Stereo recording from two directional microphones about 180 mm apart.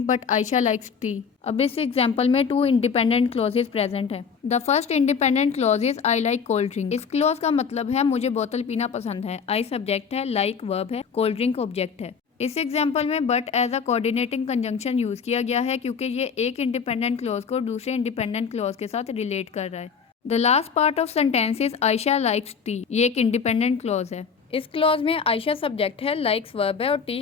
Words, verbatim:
but Aisha likes tea. अब इस example में टू इंडिपेंडेंट क्लॉजेज प्रेजेंट है. The first independent clause is I like cold drink. इस clause का मतलब है मुझे बोतल पीना पसंद है. आई सब्जेक्ट है, लाइक वर्ब है, कोल्ड ड्रिंक ऑब्जेक्ट है. इस एग्जाम्पल में but as a coordinating conjunction use किया गया है क्योंकि ये एक इंडिपेंडेंट क्लॉज को दूसरे इंडिपेंडेंट क्लॉज के साथ रिलेट कर रहा है. The last part of sentence is Ayesha likes T. ये एक इंडिपेंडेंट क्लॉज है. इस क्लॉज में आयशा सब्जेक्ट है, लाइक्स वर्ब है और टी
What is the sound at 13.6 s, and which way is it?
Speech, 35° left (ahead or behind).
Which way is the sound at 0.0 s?
40° left (ahead or behind).